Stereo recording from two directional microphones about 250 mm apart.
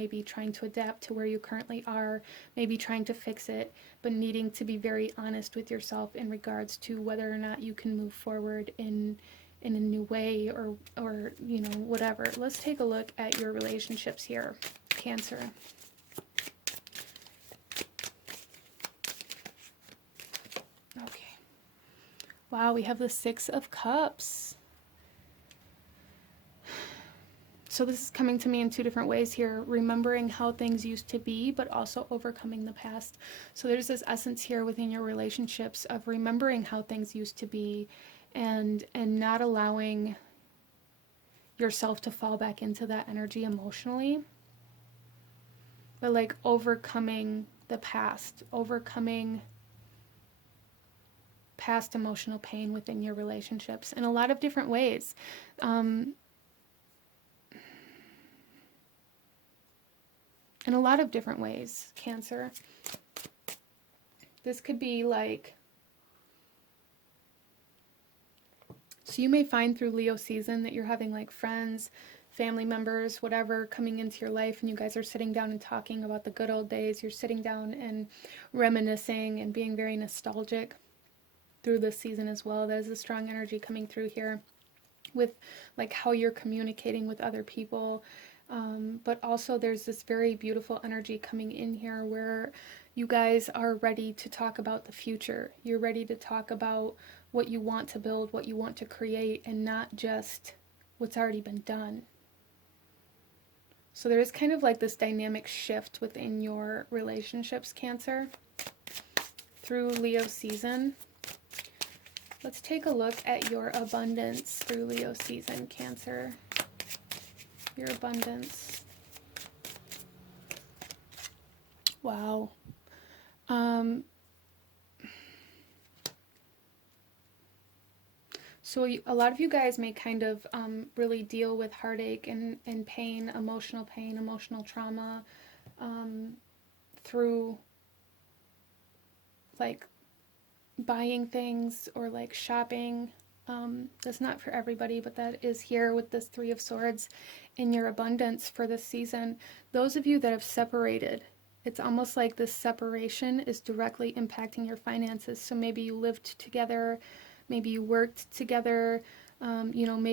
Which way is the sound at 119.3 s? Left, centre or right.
Right.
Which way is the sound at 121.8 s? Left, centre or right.
Right.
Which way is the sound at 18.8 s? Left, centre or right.
Right.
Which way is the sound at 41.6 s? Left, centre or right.
Right.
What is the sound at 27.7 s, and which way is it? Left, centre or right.
A woman's voice, right.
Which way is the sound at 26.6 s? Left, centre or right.
Right.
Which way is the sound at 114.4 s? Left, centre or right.
Right.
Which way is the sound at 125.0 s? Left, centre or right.
Right.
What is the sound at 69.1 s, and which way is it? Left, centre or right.
Speech, right.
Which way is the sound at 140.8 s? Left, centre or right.
Right.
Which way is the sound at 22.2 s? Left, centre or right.
Right.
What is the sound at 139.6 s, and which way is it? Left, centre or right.
Speech, right.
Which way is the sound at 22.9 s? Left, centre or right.
Right.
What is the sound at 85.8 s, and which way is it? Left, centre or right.
Speech, right.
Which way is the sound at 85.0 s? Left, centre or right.
Right.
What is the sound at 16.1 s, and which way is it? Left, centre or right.
Shuffling cards, right.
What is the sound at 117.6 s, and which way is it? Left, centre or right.
Speech, right.